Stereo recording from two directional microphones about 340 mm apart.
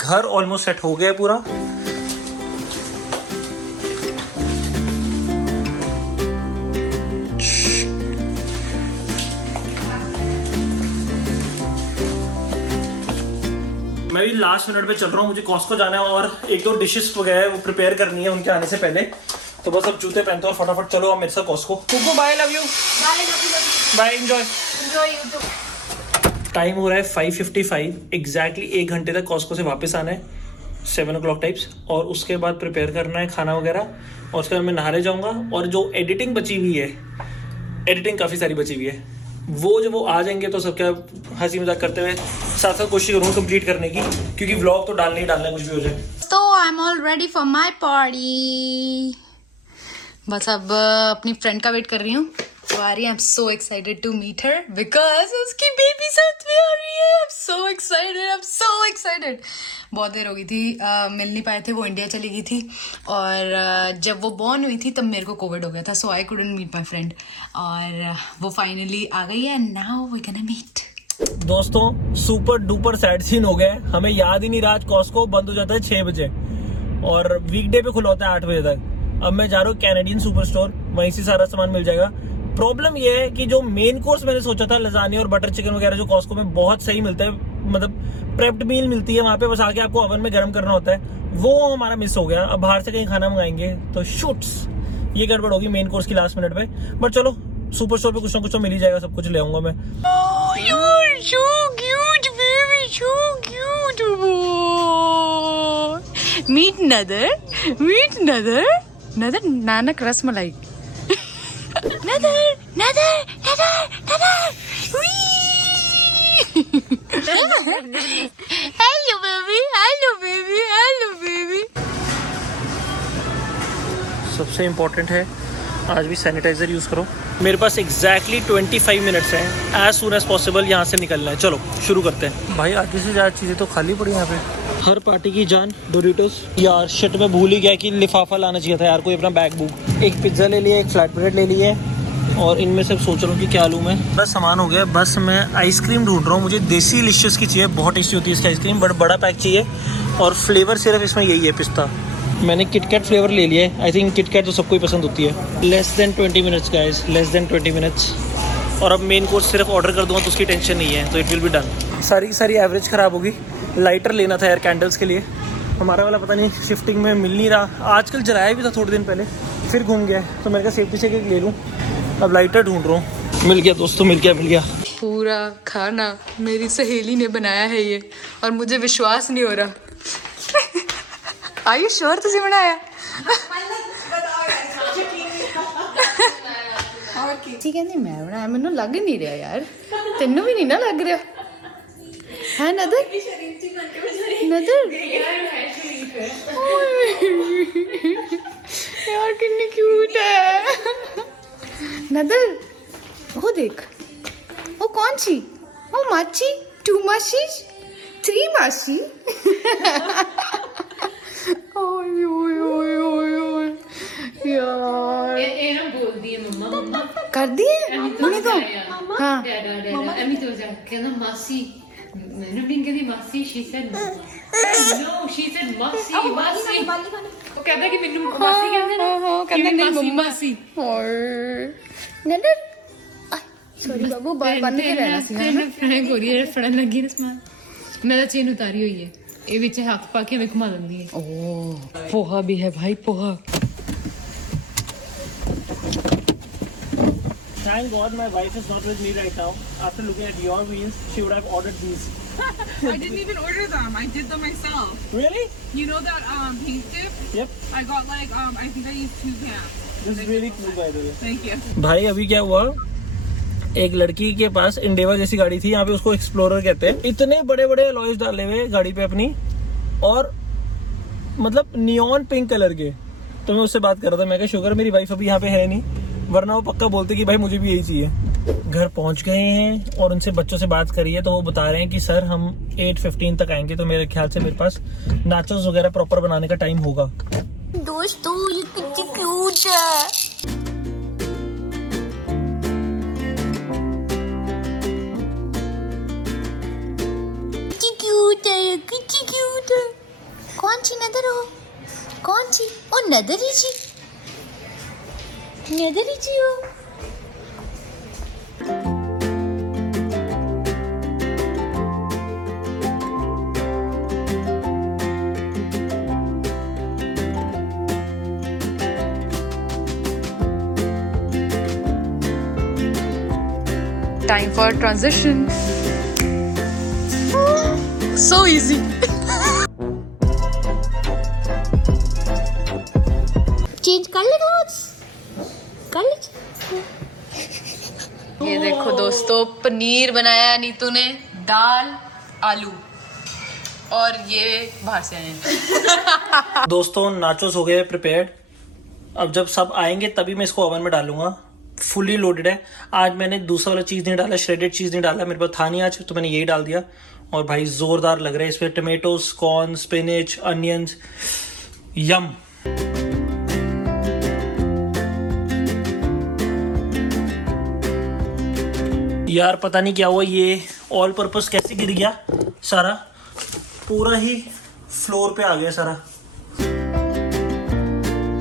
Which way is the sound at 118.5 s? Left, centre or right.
Centre.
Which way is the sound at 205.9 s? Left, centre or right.
Centre.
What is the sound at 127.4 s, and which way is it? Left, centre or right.
Speech, centre.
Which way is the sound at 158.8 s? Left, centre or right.
Centre.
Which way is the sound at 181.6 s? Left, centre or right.
Centre.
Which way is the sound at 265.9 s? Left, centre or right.
Left.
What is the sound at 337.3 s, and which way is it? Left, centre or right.
Filing, left.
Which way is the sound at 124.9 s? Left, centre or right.
Right.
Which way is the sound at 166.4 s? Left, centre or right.
Centre.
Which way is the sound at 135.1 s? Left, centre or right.
Left.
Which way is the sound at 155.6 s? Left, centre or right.
Left.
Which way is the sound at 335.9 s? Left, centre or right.
Centre.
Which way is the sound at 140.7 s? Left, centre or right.
Centre.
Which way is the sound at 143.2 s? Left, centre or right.
Centre.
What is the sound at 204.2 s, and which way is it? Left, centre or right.
Music, centre.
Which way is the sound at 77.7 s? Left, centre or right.
Centre.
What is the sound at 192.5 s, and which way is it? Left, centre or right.
Speech, centre.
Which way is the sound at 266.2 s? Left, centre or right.
Centre.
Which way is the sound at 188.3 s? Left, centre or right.
Centre.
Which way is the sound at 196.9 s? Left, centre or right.
Centre.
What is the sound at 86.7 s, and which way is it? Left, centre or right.
Speech, centre.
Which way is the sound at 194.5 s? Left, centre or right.
Centre.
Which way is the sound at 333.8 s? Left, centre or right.
Centre.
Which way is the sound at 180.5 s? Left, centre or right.
Centre.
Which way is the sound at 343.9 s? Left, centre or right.
Centre.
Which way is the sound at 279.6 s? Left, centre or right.
Left.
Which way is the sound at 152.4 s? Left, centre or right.
Centre.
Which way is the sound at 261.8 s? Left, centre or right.
Centre.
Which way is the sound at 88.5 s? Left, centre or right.
Centre.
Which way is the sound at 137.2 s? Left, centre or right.
Centre.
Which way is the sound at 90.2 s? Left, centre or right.
Centre.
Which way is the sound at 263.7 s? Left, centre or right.
Centre.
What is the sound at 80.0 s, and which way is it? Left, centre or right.
Speech, centre.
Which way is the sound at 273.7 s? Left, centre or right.
Centre.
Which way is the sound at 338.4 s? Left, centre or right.
Centre.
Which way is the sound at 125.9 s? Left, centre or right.
Centre.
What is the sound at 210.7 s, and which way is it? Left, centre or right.
Whimper, centre.